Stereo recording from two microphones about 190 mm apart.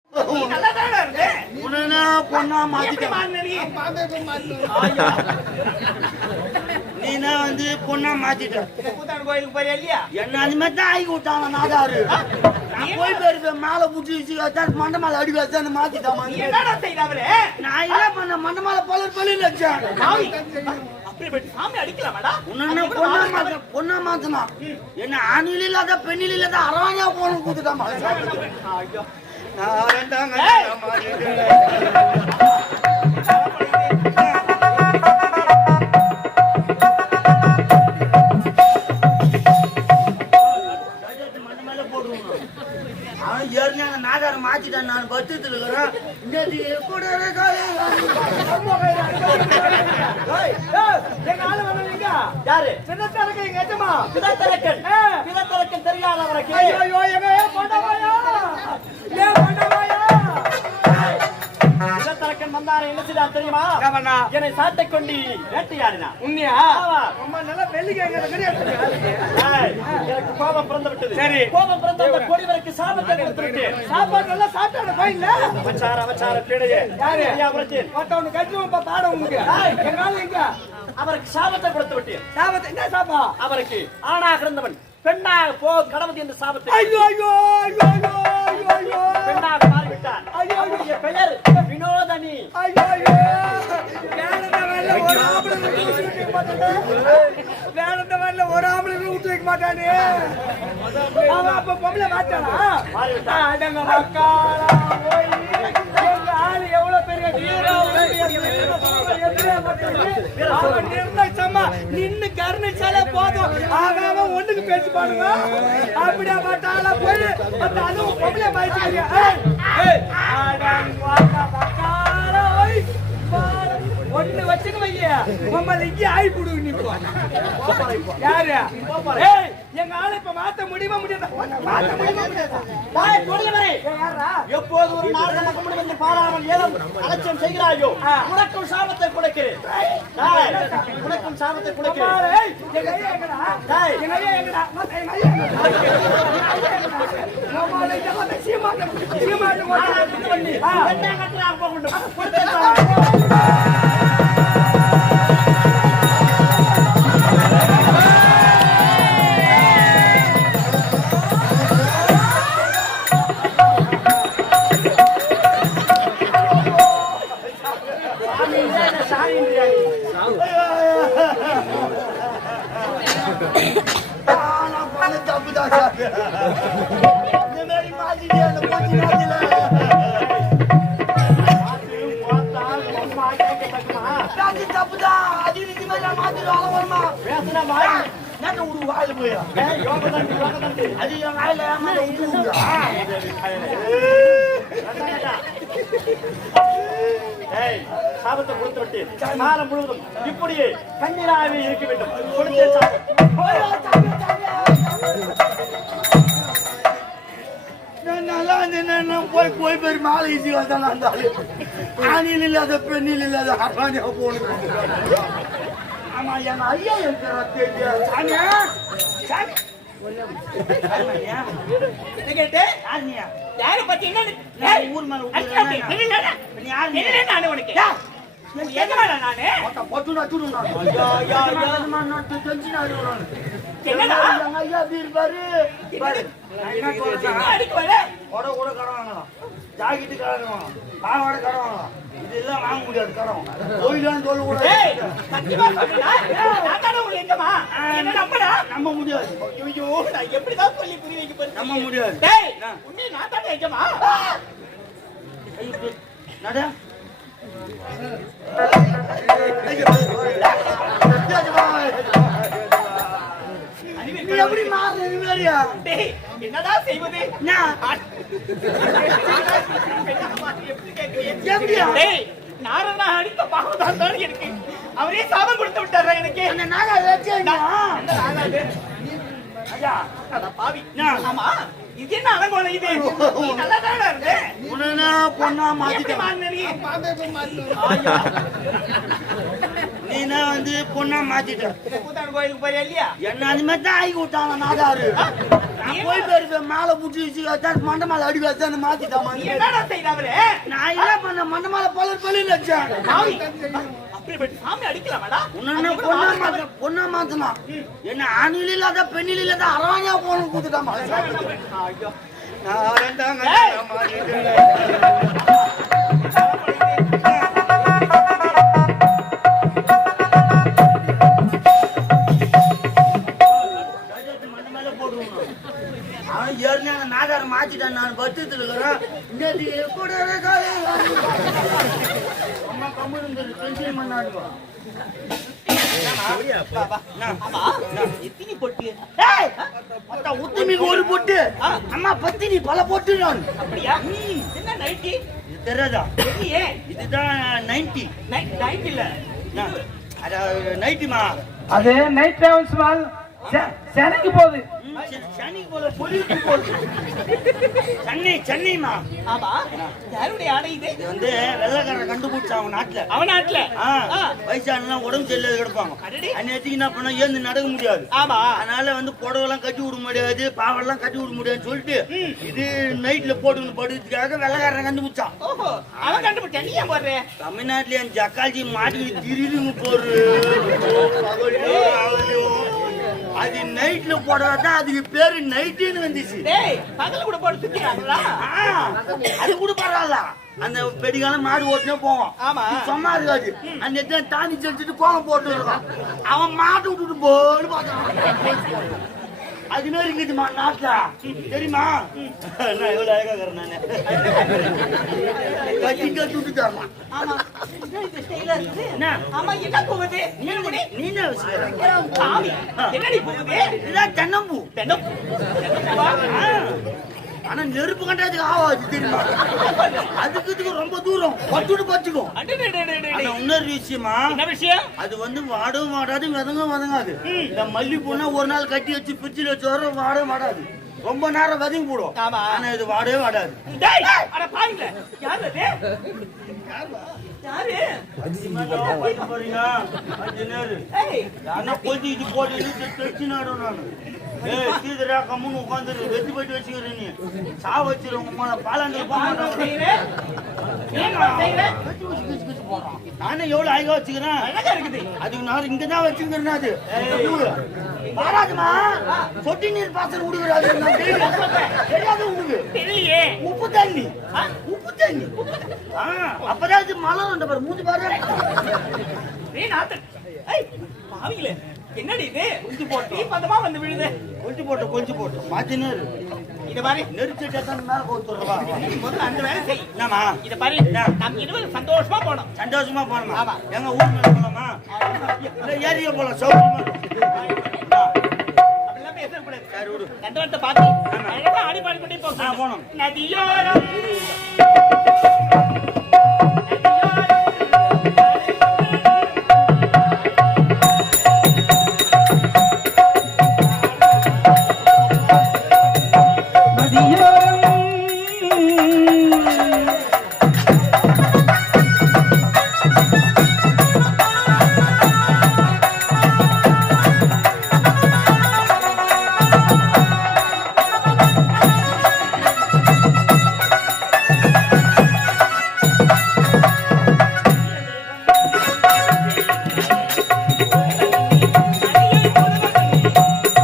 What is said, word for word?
நீனா வந்து பொண்ணா மாத்திட்ட கூத்தாடு கோயிலுக்கு போறியா இல்லையா? என்ன அந்த மாதிரி தான் ஆகி விட்டாங்க நாடாரு. நான் போய் போயிருப்பேன் மாலை புடிச்சு வச்சு மண்டை மாலை அடி வச்சு அந்த மாத்திட்டாமா. என்னடா செய்யறாரு? நான் என்ன பண்ண மண்டை மாலை பலர் பள்ளியில் வச்சேன். சாமி அடிக்கலாமாடா? உன்ன பொண்ணா மாத்த பொண்ணா மாத்தனா என்ன ஆணில இல்லாத பெண்ணில இல்லாத அரவாணியா போன கூத்துட்டாமா. ஐயோ நான் ரெண்டாங்க நாதார மாத்திட்டேன். நான் பத்திரத்துல இருக்கிறேன். யாரு தெரியாத வந்தார என்ன செய்தா தெரியுமா? என்னை சாட்டை கொண்டு வேட்டையாடினா. உண்மையா? எனக்கு கோபம் பிறந்து விட்டது. சரி, கோபம் பிறந்த அந்த கொடிவருக்கு சாபத்தை கொடுத்து விட்டேன். சாப்பாடு எல்லாம் சாப்பிட்டான போயில்ல. அவச்சார அவச்சார பேடையே யாரு அவருக்கு மத்தவங்க கட்டுவா பாட உங்களுக்கு எங்கால எங்க அவருக்கு சாபத்தை கொடுத்து விட்டேன். சாபத்தை என்ன சாபா? அவருக்கு ஆணாக இருந்தவன் பெண்ணாக போ கடவுதி என்று சாபத்தை. ஐயோ ஐயோ ஐயோ ஐயோ ஐயோ பெண்ணாக மாறிவிட்டான். ஐயோ அவருடைய பெயர் வினோதனி. ஐயோ ஐயோ வேறந்தவல்ல ஒரு ஆம்பளை விட்டு வைக்க மாட்டானே. வேறந்தவல்ல ஒரு ஆம்பளை விட்டு வைக்க மாட்டானே. அவன் அப்ப பொம்பளை மாட்டானா? மாறிவிட்டான். அடங்க மக்காளா ஓய் எங்க ஆளு எவ்வளவு பெரிய வீரா அவன் நிர்ணயிச்சம்மா நின்னு கருணைச்சாலே போதும். அவன் ஒண்ணுக்கு பேசி பாடுங்க. அப்படியா மாட்டாளா போய் அதுவும் பொம்பளை பாய்ச்சாங்க. ஒண்ணு வச்சுக்க வையா மம்மல இங்கே ஆயி போடுங்க. நீ யாரு எங்க ஆளு இப்ப மாத்த முடியுமா முடியாதா? மாத்த முடியுமா முடியாதா? தாய் கொடியவரே எப்போது ஒரு நாடக முடிவு பாராமல் ஏலம் அலட்சியம் செய்கிறாயோ உனக்கும் சாபத்தை கொடுக்கிறேன். உனக்கும் சாபத்தை கொடுக்கிறேன். எங்க ஐயா எங்கடா? தாய் எங்க ஐயா எங்கடா? மத்த எங்க ஐயா மம்மல ஜமத சீமா சீமா பண்ணி என்ன கட்டறா போகணும் கொடுத்தா. சாபத்தை கொடுத்து விட்டேன். காலம் முழுவதும் இப்படியே கண்ணீராகவே இருக்க வேண்டும். கொடுத்தேன் நல்லா இருந்தேன். போய் போய் பேர் மாலை ஈசி வந்தாலும் இருந்தாலும் ஆணியில் இல்லாத பெண்ணில் இல்லாத அரவாணியா போகணும். ஆமா என் ஐயா யாரு பத்தி என்ன ஊர் மேல ஜாக்கெட்டு கடன் வாங்கலாம், பாவாடை கடன் வாங்கலாம். இதெல்லாம் வாங்க முடியாது. கடன் கோயிலான்னு சொல்ல கூடாது. நம்ப முடியாது. எப்படிதான் சொல்லி புரிய வைக்க நம்ப முடியாது. நடா எப்படி மாறியா? என்னதான் செய்வது? நாரதா அடித்த பாவதான் தான் எனக்கு அவரே சாபம் கொடுத்து விட்டாரா? எனக்கு அந்த நாகா ஐயா அட பாவி ஆமா இது என்ன அலங்கோல இது நீ நல்லா தான இருந்த உனனா பொண்ணா மாத்திட்ட மான்னே நீ பாம்பே போ மாத்து நீனா வந்து பொண்ணா மாத்திட்ட கூத்தாடு கோயிலுக்கு போறியா இல்லையா என்ன அந்த மாதிரி ஆகி விட்டாங்க நாதாரு நான் போய் பேரு மாலை புடிச்சு வச்சு மண்டமால அடி வச்சு அந்த மாத்திட்டாமா என்னடா செய்றாவரே நான் என்ன பண்ண மண்டமால பலர் பலர் வச்சேன் அப்படி பெட்டி சாமி அடிக்கலாமாடா உன்ன பொண்ணா மாத்த பொண்ணா மாத்தனா என்ன ஆணில இல்ல பெண்ணில இல்ல அரவாணியா போணும் கூத்துட்டாமா ஐயோ நான் ரெண்டாங்க மாறிட்டேன் ஏர்னா நாதார மாத்திட்டேன் நான் பத்துத்துல இருக்கறேன் இன்னைக்கு எப்படா காலே அம்மா கம்முன்னு டென்ஷன் பண்ணாடுவா சரியா பாப்பா அம்மா எத்தினி பொட்டி டேய் அத்த உத்தமிக்கு ஒரு பொட்டு அம்மா பத்தினி பல பொட்டு நான் அப்படியே என்ன நைன்டி இது தெரியதா ஏ இதுதான் நைன்டி நைன்டி இல்ல அட நைன்டிமா அது நைட் டிராவல்ஸ் மால் சென்னைக்கு போகுது சென்னை போல பொலிவுக்கு போகுது சென்னை சென்னைமா ஆமா யாருடைய ஆடை இது இது வந்து வெள்ளக்காரன் கண்டுபிடிச்சா அவன் நாட்டுல அவன் நாட்டுல வயசானெல்லாம் உடம்பு சரியில்லாத கிடப்பாங்க அன்னைக்கு என்ன பண்ண ஏந்து நடக்க முடியாது ஆமா அதனால வந்து புடவெல்லாம் கட்டி விட முடியாது பாவெல்லாம் கட்டி விட முடியாதுன்னு சொல்லிட்டு இது நைட்ல போட்டுன்னு படுக்கிறதுக்காக வெள்ளக்காரன் கண்டுபிடிச்சான் ஓஹோ அவன் கண்டுபிடிச்சா நீ ஏன் போடுற தமிழ்நாட்டுல என் ஜக்கால்ஜி மாட்டி திரிலுங்க போடுற அது நைட்ல போடுறதா அதுக்கு பேரு நைட்டுன்னு வந்துச்சு டேய் பகல்ல கூட போட்டு சுத்திறாங்களா அது கூட பரவாயில்ல அந்த பெடிகால மாடு ஓட்டுனே போவோம் ஆமா சும்மா இருக்காது அந்த தாண்டி செஞ்சுட்டு கோலம் போட்டு இருக்கான் அவன் மாட்டு விட்டுட்டு போன்னு பார்த்தான் அது மாதிரி இருக்குதுமா நாட்டுல தெரியுமா நான் எவ்வளவு அழகா இருக்கிறேன் நானு கட்டி கட்டி விட்டுட்டாமா ஆமா ஆமா என்ன போகுது நீ என்ன என்னடி போகுது இதான் தென்னம்பூ தென்னம்பூ ஆனா நெருப்பு கண்டாதுக்கு ஆவாது தெரியுமா அதுக்கு இதுக்கு ரொம்ப தூரம் பட்டுட்டு பச்சுக்கும் இன்னொரு விஷயமா என்ன விஷயம் அது வந்து வாடவும் வாடாது வதங்கும் வதங்காது இந்த மல்லிப்பூனா ஒரு நாள் கட்டி வச்சு பிரிட்ஜில் வச்சு வர வாடவும் வாடாது ரொம்ப நேரம் வதங்கி போடும் ஆனா இது வாடவே வாடாது கம்முன்னு உட்காந்து வெட்டி போயிட்டு வச்சுக்கிறேன் நீ சா வச்சிருவோம் பாலாங்கல் நானே எவ்வளவு அழகா வச்சுக்கிறேன் அதுக்கு நான் இங்கதான் வச்சுக்கிறேன் அது பாராதுமா சொட்டி நீர் பாசல் விடுகிறாரு தெரியாது உங்களுக்கு உப்பு தண்ணி உப்பு தண்ணி அப்பதான் இது மலர் பாரு மூஞ்சி பாரு என்னடி இது குஞ்சு போட்டு பதமா வந்து விழுது குஞ்சு போட்டு குஞ்சு போட்டு மாத்தினே இத பாரு நெரிச்சிட்டே தான் மேல போத்துறவா முதல்ல அந்த வேலை செய் என்னமா இத பாரு நம்ம இருவரும் சந்தோஷமா போறோம் சந்தோஷமா போறோம் ஆமா எங்க ஊர் மேல போலாமா இல்ல ஏரியா போலாம் சௌரியமா அப்படிலாம் பேச கூடாது சரி விடு கண்டவட்ட பாத்து அழகா ஆடி பாடி கொண்டே போறோம் போறோம் நதியோரம்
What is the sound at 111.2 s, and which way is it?
A man's voice, centre (ahead or behind).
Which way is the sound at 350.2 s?
Centre (ahead or behind).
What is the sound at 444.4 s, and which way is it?
Speech, centre (ahead or behind).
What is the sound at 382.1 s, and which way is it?
Speech, 35° right (ahead or behind).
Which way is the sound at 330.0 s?
15° left (ahead or behind).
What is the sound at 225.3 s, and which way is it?
A woman's voice, 5° left (ahead or behind).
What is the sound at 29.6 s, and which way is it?
A woman's voice, 5° left (ahead or behind).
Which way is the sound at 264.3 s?
5° left (ahead or behind).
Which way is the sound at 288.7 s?
55° right (ahead or behind).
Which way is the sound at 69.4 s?
20° left (ahead or behind).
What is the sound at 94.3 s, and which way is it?
Chatter, centre (ahead or behind).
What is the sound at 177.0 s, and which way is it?
Music, 5° left (ahead or behind).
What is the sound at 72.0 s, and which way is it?
Speech, 45° left (ahead or behind).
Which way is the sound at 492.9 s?
5° right (ahead or behind).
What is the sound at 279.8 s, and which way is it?
A man's voice, centre (ahead or behind).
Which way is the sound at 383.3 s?
5° left (ahead or behind).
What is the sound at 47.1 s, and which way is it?
Speech, 15° left (ahead or behind).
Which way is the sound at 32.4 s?
5° left (ahead or behind).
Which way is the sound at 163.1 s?
5° left (ahead or behind).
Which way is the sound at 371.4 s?
Centre (ahead or behind).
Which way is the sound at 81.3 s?
10° left (ahead or behind).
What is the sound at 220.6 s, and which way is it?
Speech, 60° right (ahead or behind).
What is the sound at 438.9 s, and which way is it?
A man's voice, 10° right (ahead or behind).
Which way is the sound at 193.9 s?
Centre (ahead or behind).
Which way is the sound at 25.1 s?
5° left (ahead or behind).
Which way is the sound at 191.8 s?
40° right (ahead or behind).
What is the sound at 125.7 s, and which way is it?
Speech, centre (ahead or behind).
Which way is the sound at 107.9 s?
60° right (ahead or behind).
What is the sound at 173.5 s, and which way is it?
Cough, 30° right (ahead or behind).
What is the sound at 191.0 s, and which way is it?
Speech, centre (ahead or behind).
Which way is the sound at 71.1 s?
5° left (ahead or behind).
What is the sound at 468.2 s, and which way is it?
A woman's voice, 15° right (ahead or behind).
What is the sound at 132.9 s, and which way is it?
A man's voice, 15° left (ahead or behind).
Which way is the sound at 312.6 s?
5° left (ahead or behind).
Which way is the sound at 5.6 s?
55° right (ahead or behind).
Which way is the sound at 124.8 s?
5° left (ahead or behind).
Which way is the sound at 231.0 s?
15° left (ahead or behind).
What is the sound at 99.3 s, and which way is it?
A man's voice, centre (ahead or behind).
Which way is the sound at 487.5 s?
5° left (ahead or behind).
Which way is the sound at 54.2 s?
10° left (ahead or behind).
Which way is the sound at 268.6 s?
60° right (ahead or behind).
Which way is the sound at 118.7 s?
5° left (ahead or behind).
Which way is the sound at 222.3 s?
20° left (ahead or behind).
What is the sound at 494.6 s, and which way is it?
Tabla, 5° left (ahead or behind).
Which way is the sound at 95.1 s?
65° right (ahead or behind).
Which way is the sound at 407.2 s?
15° right (ahead or behind).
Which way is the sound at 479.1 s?
5° right (ahead or behind).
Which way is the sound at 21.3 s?
Centre (ahead or behind).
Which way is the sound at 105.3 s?
5° left (ahead or behind).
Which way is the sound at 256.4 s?
5° left (ahead or behind).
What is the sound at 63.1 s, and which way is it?
Speech, 10° left (ahead or behind).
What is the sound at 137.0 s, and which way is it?
Speech, 20° left (ahead or behind).